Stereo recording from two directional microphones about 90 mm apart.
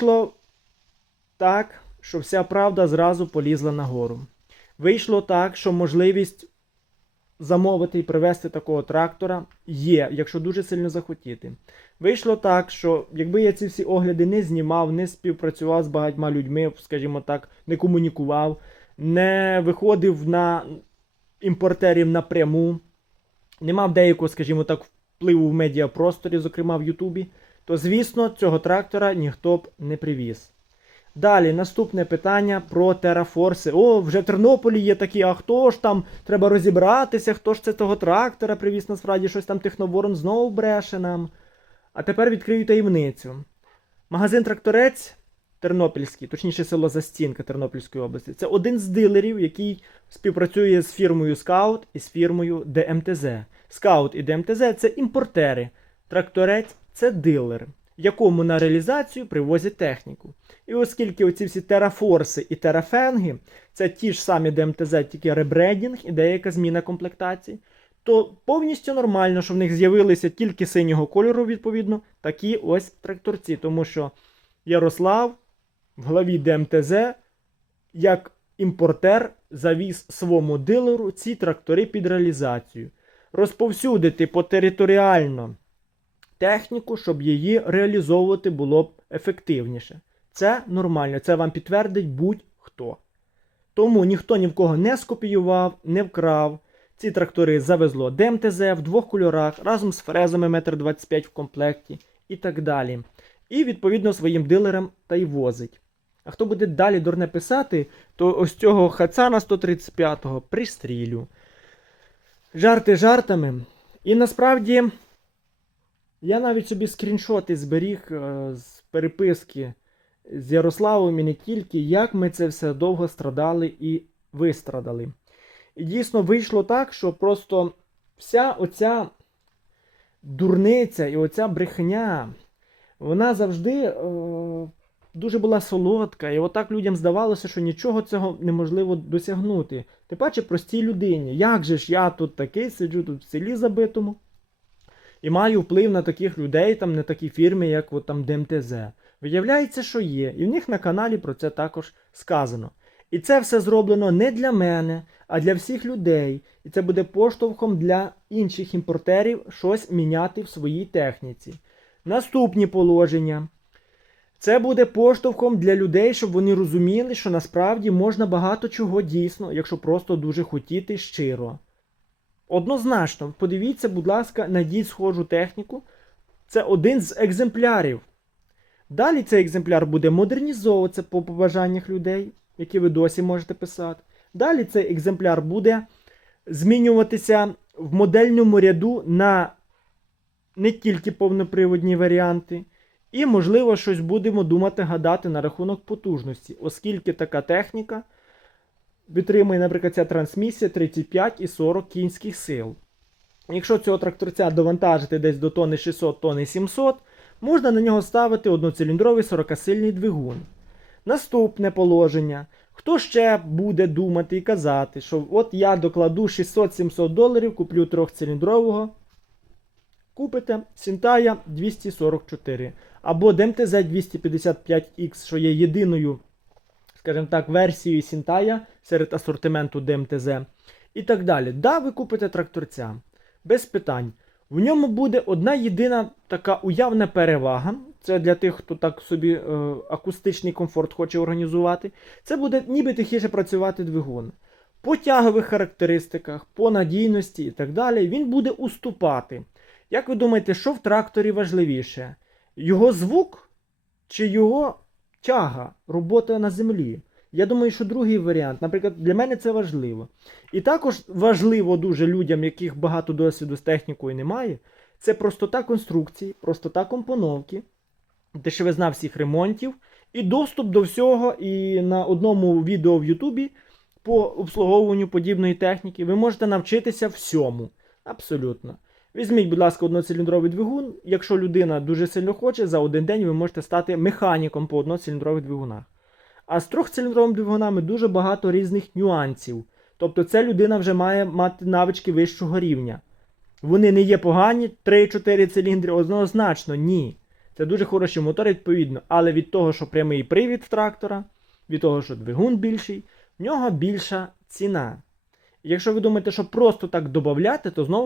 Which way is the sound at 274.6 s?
15° left (ahead or behind).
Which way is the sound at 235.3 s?
20° left (ahead or behind).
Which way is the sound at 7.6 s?
55° left (ahead or behind).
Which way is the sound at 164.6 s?
35° left (ahead or behind).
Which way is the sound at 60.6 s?
25° left (ahead or behind).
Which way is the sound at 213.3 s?
35° left (ahead or behind).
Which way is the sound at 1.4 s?
35° left (ahead or behind).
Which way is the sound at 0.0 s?
40° left (ahead or behind).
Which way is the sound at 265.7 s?
45° left (ahead or behind).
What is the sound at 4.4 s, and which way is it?
Speech, 30° left (ahead or behind).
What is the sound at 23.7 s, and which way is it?
Speech, 30° left (ahead or behind).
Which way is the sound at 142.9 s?
50° left (ahead or behind).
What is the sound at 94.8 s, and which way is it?
Speech, 40° left (ahead or behind).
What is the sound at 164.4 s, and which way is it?
Speech, 25° left (ahead or behind).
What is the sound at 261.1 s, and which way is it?
A man's voice, 30° left (ahead or behind).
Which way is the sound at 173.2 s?
45° left (ahead or behind).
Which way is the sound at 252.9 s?
25° left (ahead or behind).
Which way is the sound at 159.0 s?
25° left (ahead or behind).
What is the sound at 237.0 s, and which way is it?
Speech, 30° left (ahead or behind).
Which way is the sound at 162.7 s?
40° left (ahead or behind).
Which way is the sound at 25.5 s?
30° left (ahead or behind).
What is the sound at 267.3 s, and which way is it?
Speech, 40° left (ahead or behind).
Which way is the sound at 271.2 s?
40° left (ahead or behind).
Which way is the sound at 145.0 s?
30° left (ahead or behind).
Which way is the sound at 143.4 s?
35° left (ahead or behind).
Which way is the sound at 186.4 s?
20° left (ahead or behind).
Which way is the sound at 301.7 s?
45° left (ahead or behind).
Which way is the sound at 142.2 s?
40° left (ahead or behind).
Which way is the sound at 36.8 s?
25° left (ahead or behind).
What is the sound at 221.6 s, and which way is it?
Speech, 45° left (ahead or behind).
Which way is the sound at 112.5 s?
25° left (ahead or behind).